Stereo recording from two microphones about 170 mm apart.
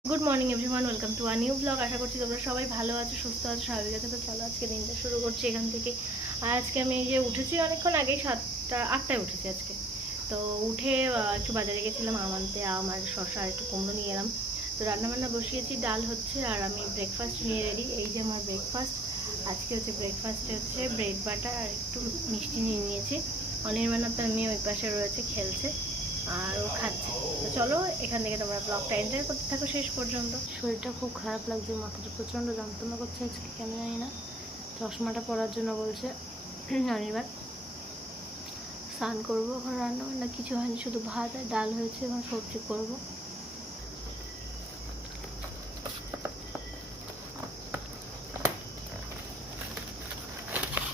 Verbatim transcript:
Good morning everyone, welcome to uh new blog. आशा करছি তোমরা সবাই ভালো আছো, সুস্থ আছো, স্বাভাবিক আছো। তো চলো আজকে দিনটা শুরু করছি এখান থেকে। আর আজকে আমি এই যে উঠেছি অনেকক্ষণ আগেই, সাতটা আটটায় উঠেছি আজকে। তো উঠে একটু বাজারে গেছিলাম, আম আনতে, আম আর শসা আর একটু কুমড়ো নিয়ে এলাম। তো রান্নাবান্না বসিয়েছি, ডাল হচ্ছে আর আমি ব্রেকফাস্ট নিয়ে রেডি। এই যে আমার ব্রেকফাস্ট আজকে হচ্ছে, ব্রেকফাস্টে হচ্ছে ব্রেড বাটার আর একটু মিষ্টি নিয়ে নিয়েছি। অনির্বাণা তো এমনি ওই পাশে রয়েছে, খেলছে আর ও খাচ্ছে। তো চলো এখান থেকে তোমরা ব্লগটা এনজয় করতে থাকো শেষ পর্যন্ত। শরীরটা খুব খারাপ লাগছে, মাথাটা প্রচণ্ড যন্ত্রণা করছে আজকে, কেন জানি না। চশমাটা পরার জন্য বলছে অনির্বাণ। স্নান করবো, এখন রান্না বান্না কিছু হয়নি, শুধু ভাত আর ডাল হয়েছে, এখন সবজি করবো।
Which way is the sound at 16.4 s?
10° right (ahead or behind).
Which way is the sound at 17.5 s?
20° right (ahead or behind).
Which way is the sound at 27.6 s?
15° right (ahead or behind).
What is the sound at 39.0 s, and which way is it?
Speech, 5° right (ahead or behind).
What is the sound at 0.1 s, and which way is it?
Speech, 15° right (ahead or behind).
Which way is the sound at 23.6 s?
5° right (ahead or behind).